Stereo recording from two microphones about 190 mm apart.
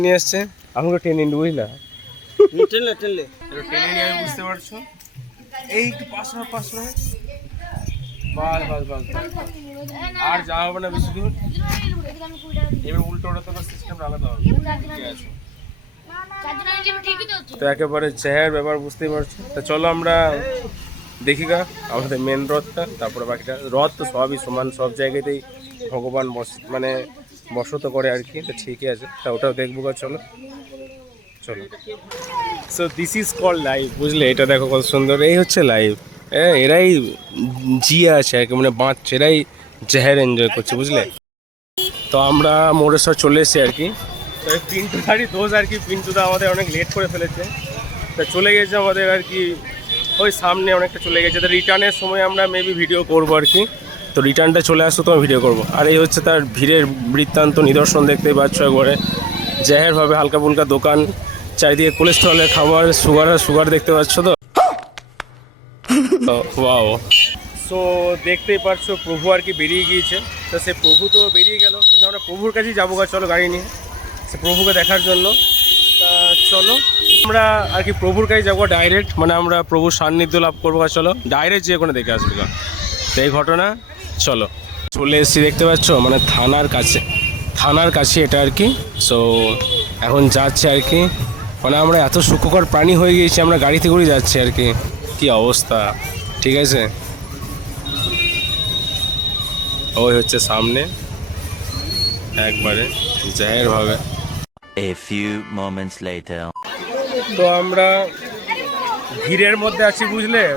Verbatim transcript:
নিয়ে আসছে, আমাকে টেনে নিয়ে বুঝলা, টেনলে টেনলে টেনে নিয়ে আমি বুঝতে পারছো। এই একটু পাঁচশো পাঁচশো বাস বাস বাস আর যাওয়া হবে না বেশি দূর। এবার উল্টো ওটা তো সিস্টেমটা আলাদা হবে। তো একেবারে চেহারার ব্যাপার বুঝতেই পারছো। তা চলো আমরা দেখি গা আমাদের মেন রথটা, তারপরে বাকিটা। রথ তো সবই সমান, সব জায়গাতেই ভগবান বস মানে বসত করে আর কি, তো ঠিকই আছে। তা ওটাও দেখবো গা, চলো চলো। So this is call live, বুঝলে? এটা দেখো কত সুন্দর, এই হচ্ছে লাইভ। হ্যাঁ, এরাই জিয়ে আছে আর কি, মানে বাঁচছে, এরাই জাহের এনজয় করছে, বুঝলে? তো আমরা মোরেশ্বর চলে এসেছি আর কি। তো পিন্টুদারই দোষ আর কি, পিন্টুদা আমাদের অনেক লেট করে ফেলেছে। তা চলে গেছে আমাদের আর কি ওই সামনে অনেকটা চলে গেছে। তো রিটার্নের সময় আমরা মেবি ভিডিও করবো আর কি। তো রিটার্নটা চলে আসতো তো ভিডিও করবো। আর এই হচ্ছে তার ভিড়ের বৃত্তান্ত নিদর্শন, দেখতেই পাচ্ছ একবারে জাহেরভাবে হালকা ফুলকা দোকান, চারিদিকে কোলেস্ট্রলের খাবার, সুগার আর সুগার দেখতে পাচ্ছ তো। ওয়াও, সো দেখতেই পারছো প্রভু আর কি বেরিয়ে গিয়েছে। তো সে প্রভু তো বেরিয়ে গেল, কিন্তু আমরা প্রভুর কাছেই যাবো গা, চলো গাড়ি নিয়ে সে প্রভুকে দেখার জন্য। তা চলো আমরা আর কি প্রভুর কাছে যাবো ডাইরেক্ট, মানে আমরা প্রভুর সান্নিধ্য লাভ করবো গা, চলো ডাইরেক্ট যে ওখানে দেখে আসবো গা। তো এই ঘটনা, চলো চলে এসেছি, দেখতে পাচ্ছ মানে থানার কাছে, থানার কাছে এটা আর কি। সো এখন যাচ্ছে আর কি, মানে আমরা এত সুখকর প্রাণী হয়ে গিয়েছি, আমরা গাড়িতে করেই যাচ্ছি আর কি। কি অবস্থা, ঠিক আছে? ওই হচ্ছে সামনে একবারে জাহের ভাবে। A few moments later. তো আমরা ভিড়ের মধ্যে আছি, বুঝলে?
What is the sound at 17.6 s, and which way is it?
Speech, 10° right (ahead or behind).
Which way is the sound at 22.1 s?
10° right (ahead or behind).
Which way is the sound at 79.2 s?
25° left (ahead or behind).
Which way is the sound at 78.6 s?
35° right (ahead or behind).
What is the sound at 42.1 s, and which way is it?
Speech, 30° right (ahead or behind).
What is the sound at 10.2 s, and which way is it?
Speech, 15° right (ahead or behind).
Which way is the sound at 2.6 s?
45° left (ahead or behind).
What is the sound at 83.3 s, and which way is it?
Speech, 55° left (ahead or behind).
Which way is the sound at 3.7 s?
20° left (ahead or behind).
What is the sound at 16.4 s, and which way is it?
Speech, 20° left (ahead or behind).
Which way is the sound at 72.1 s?
10° right (ahead or behind).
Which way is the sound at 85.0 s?
40° right (ahead or behind).